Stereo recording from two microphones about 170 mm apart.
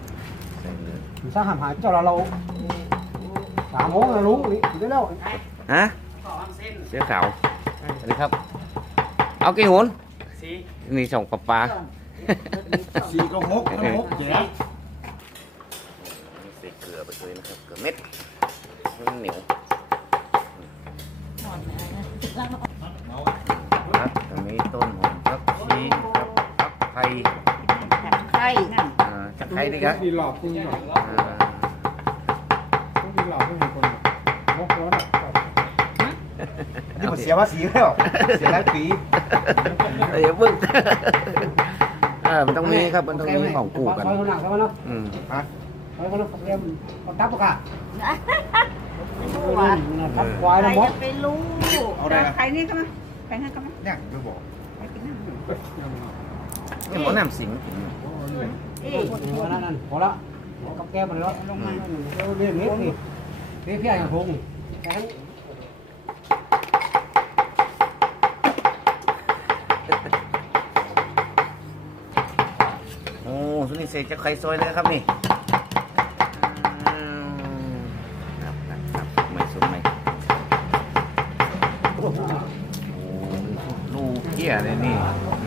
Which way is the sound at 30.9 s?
20° right (ahead or behind).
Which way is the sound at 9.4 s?
5° right (ahead or behind).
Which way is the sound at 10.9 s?
5° right (ahead or behind).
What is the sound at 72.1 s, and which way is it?
Cutlery, 15° right (ahead or behind).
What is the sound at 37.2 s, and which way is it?
Speech, 15° left (ahead or behind).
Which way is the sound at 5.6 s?
15° right (ahead or behind).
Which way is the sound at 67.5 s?
35° right (ahead or behind).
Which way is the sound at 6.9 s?
10° right (ahead or behind).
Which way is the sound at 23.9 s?
20° right (ahead or behind).